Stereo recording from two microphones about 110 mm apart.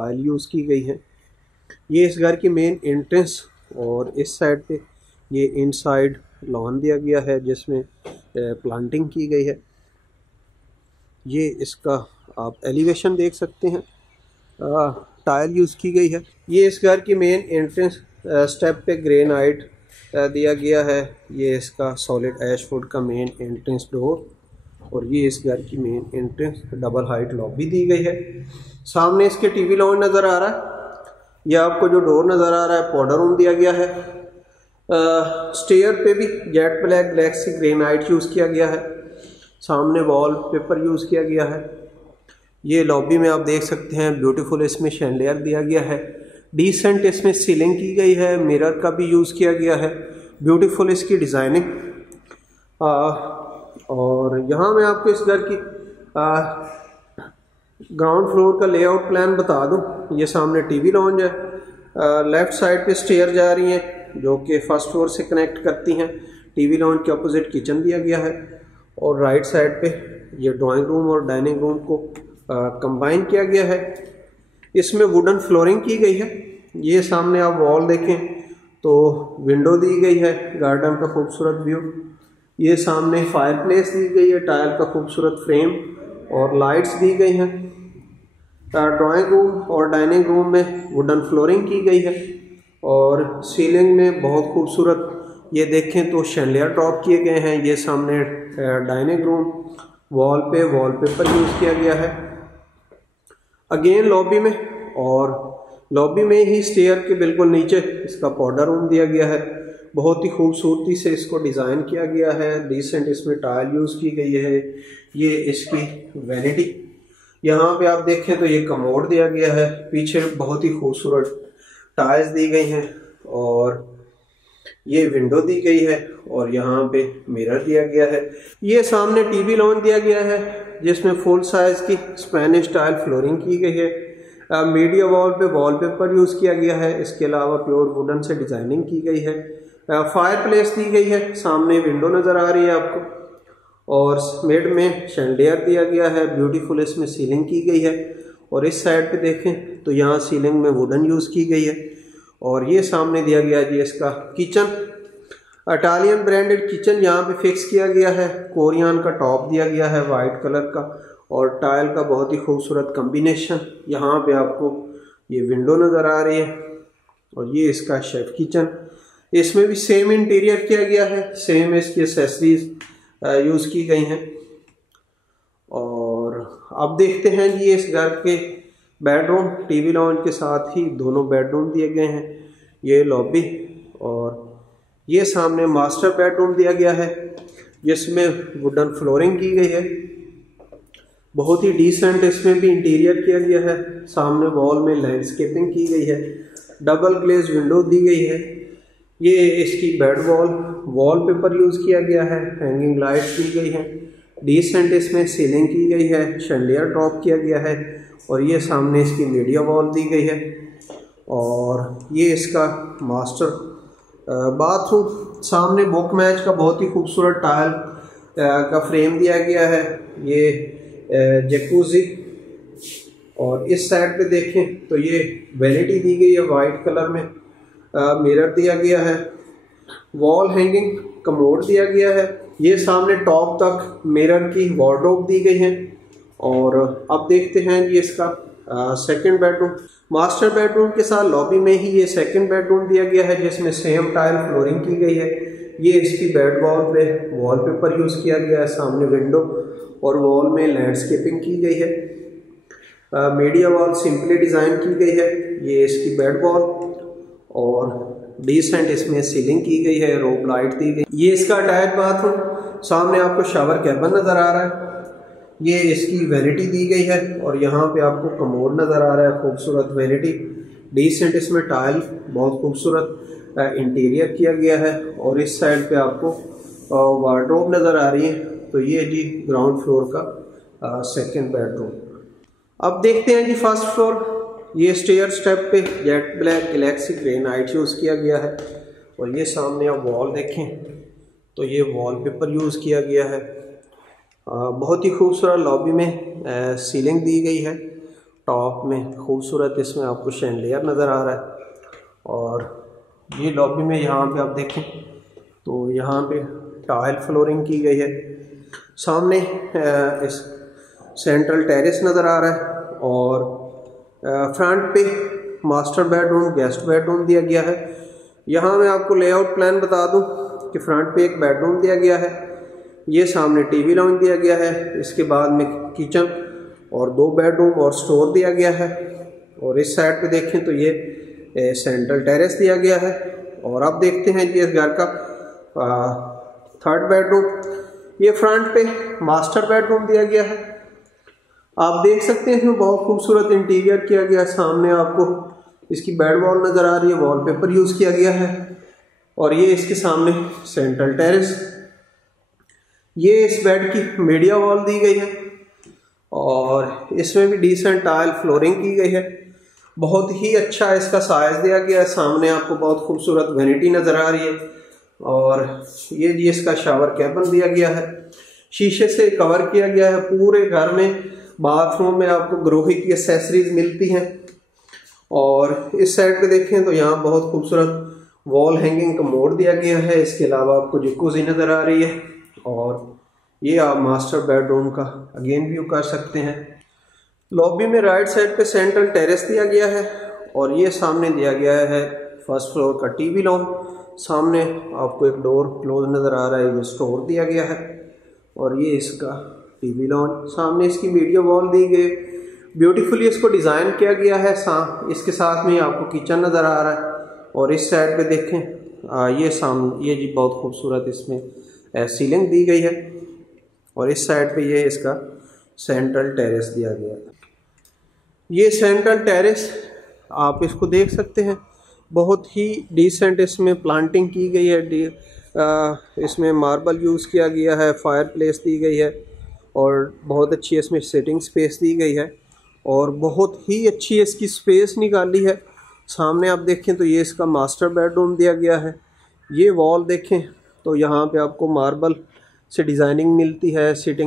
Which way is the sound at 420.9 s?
10° left (ahead or behind).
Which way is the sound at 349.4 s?
5° right (ahead or behind).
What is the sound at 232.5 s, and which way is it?
Speech, 10° right (ahead or behind).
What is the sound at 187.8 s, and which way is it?
A man's voice, centre (ahead or behind).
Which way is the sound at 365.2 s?
15° right (ahead or behind).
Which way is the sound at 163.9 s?
Centre (ahead or behind).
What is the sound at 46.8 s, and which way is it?
A man's voice, 10° right (ahead or behind).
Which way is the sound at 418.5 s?
Centre (ahead or behind).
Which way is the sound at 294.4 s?
5° right (ahead or behind).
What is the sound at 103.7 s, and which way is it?
A man's voice, 5° right (ahead or behind).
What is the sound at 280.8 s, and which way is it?
A man's voice, centre (ahead or behind).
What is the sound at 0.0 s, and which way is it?
Speech, 5° right (ahead or behind).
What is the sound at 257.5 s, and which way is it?
A man's voice, 5° right (ahead or behind).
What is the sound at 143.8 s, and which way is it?
Speech, centre (ahead or behind).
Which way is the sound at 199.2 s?
Centre (ahead or behind).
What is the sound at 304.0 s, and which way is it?
A man's voice, centre (ahead or behind).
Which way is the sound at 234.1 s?
15° right (ahead or behind).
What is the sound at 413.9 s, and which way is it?
A man's voice, centre (ahead or behind).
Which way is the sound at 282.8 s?
5° right (ahead or behind).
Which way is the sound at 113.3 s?
15° right (ahead or behind).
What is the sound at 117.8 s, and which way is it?
A man's voice, 5° right (ahead or behind).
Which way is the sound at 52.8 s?
5° right (ahead or behind).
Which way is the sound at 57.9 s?
10° right (ahead or behind).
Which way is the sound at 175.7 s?
5° right (ahead or behind).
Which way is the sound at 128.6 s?
Centre (ahead or behind).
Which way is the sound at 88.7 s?
5° right (ahead or behind).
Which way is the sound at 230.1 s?
Centre (ahead or behind).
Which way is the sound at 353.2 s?
5° right (ahead or behind).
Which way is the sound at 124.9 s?
Centre (ahead or behind).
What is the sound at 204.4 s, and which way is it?
A man's voice, centre (ahead or behind).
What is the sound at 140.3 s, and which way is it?
Speech, centre (ahead or behind).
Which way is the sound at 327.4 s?
Centre (ahead or behind).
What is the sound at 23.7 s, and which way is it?
Speech, centre (ahead or behind).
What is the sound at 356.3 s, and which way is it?
Speech, centre (ahead or behind).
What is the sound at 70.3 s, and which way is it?
Speech, 5° left (ahead or behind).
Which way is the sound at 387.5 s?
5° right (ahead or behind).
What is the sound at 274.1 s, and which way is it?
A man's voice, centre (ahead or behind).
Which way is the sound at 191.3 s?
10° right (ahead or behind).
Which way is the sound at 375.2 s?
Centre (ahead or behind).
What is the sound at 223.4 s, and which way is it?
A man's voice, centre (ahead or behind).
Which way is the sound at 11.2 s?
Centre (ahead or behind).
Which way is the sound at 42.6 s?
Centre (ahead or behind).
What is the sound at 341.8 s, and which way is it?
A man's voice, 5° right (ahead or behind).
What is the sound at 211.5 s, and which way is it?
A man's voice, centre (ahead or behind).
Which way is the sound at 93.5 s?
Centre (ahead or behind).